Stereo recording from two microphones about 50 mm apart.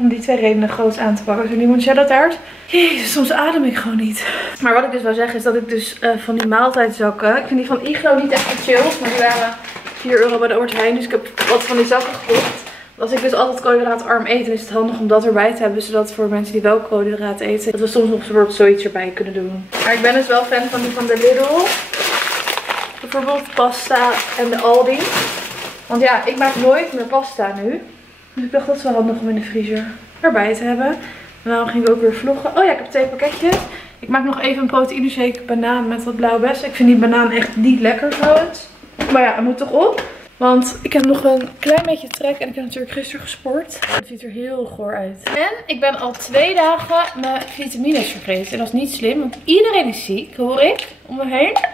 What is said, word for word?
Om die twee redenen groots aan te pakken. Zo'n limoncello taart. Jezus, soms adem ik gewoon niet. Maar wat ik dus wil zeggen is dat ik dus uh, van die maaltijdzakken. Ik vind die van Iglo niet echt chill. Maar die waren vier euro bij de Albert Heijn. Dus ik heb wat van die zakken gekocht. Als ik dus altijd koolhydraatarm eet, dan is het handig om dat erbij te hebben. Zodat voor mensen die wel koolhydraat eten, dat we soms nog bijvoorbeeld zoiets erbij kunnen doen. Maar ik ben dus wel fan van die van de Lidl. Bijvoorbeeld pasta en de Aldi. Want ja, ik maak nooit meer pasta nu. Dus ik dacht dat is wel handig om in de vriezer erbij te hebben. En daarom ging ik ook weer vloggen. Oh ja, ik heb twee pakketjes. Ik maak nog even een proteïne shake banaan met wat blauwe bessen. Ik vind die banaan echt niet lekker trouwens. Maar ja, het moet toch op. Want ik heb nog een klein beetje trek en ik heb natuurlijk gisteren gesport. Het ziet er heel goor uit. En ik ben al twee dagen mijn vitamines vergeten. En dat is niet slim, want iedereen is ziek, hoor ik, om me heen.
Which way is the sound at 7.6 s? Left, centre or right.
Left.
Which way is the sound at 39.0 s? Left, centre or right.
Left.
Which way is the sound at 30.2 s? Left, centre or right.
Centre.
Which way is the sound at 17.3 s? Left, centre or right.
Centre.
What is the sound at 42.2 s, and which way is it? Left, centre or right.
Speech, centre.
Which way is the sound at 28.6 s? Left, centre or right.
Left.